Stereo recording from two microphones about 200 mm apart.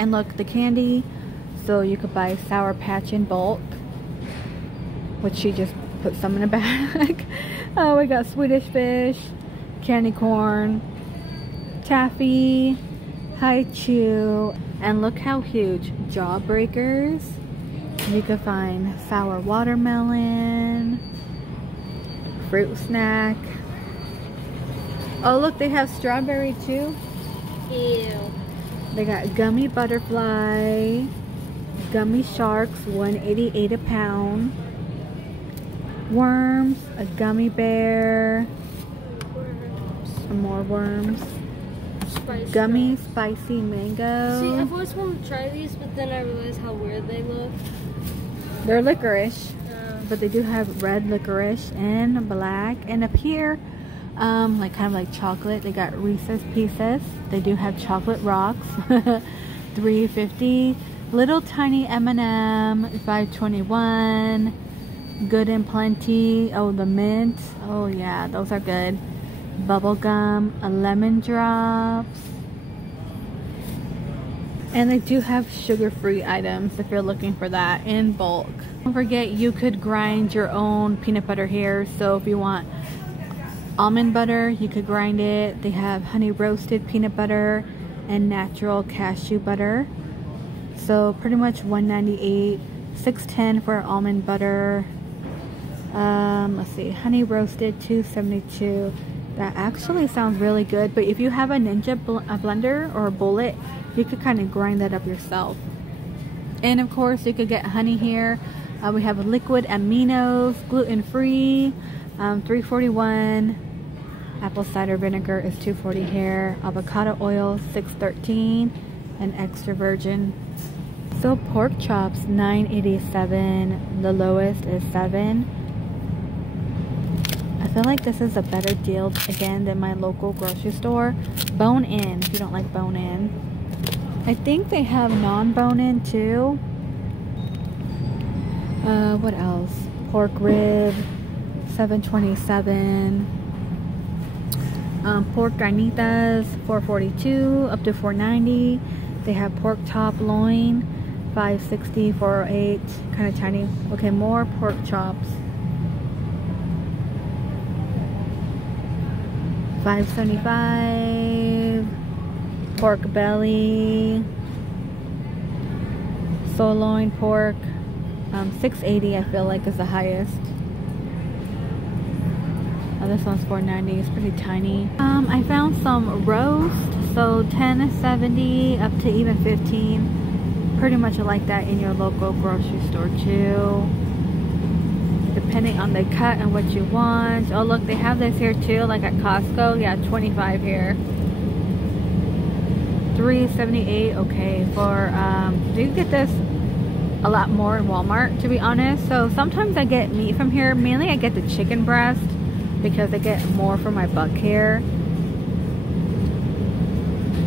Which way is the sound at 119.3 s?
20° right (ahead or behind).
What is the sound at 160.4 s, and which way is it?
Speech, 15° right (ahead or behind).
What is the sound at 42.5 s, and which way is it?
Speech, 15° right (ahead or behind).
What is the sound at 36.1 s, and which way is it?
Speech, 15° right (ahead or behind).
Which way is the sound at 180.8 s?
10° right (ahead or behind).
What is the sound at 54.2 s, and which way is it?
A woman's voice, 20° right (ahead or behind).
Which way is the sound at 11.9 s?
10° right (ahead or behind).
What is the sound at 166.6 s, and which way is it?
Speech, 5° right (ahead or behind).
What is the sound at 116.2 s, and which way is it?
Speech, 10° right (ahead or behind).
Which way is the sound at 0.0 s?
20° right (ahead or behind).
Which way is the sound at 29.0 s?
10° right (ahead or behind).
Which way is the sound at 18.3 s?
15° right (ahead or behind).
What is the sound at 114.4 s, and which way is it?
Speech, 10° right (ahead or behind).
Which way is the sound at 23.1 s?
10° right (ahead or behind).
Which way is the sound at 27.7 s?
70° left (ahead or behind).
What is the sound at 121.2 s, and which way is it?
Speech, 10° right (ahead or behind).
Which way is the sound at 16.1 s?
20° right (ahead or behind).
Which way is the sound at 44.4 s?
60° right (ahead or behind).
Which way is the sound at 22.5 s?
10° right (ahead or behind).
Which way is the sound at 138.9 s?
25° right (ahead or behind).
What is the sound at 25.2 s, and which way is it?
Speech, 15° right (ahead or behind).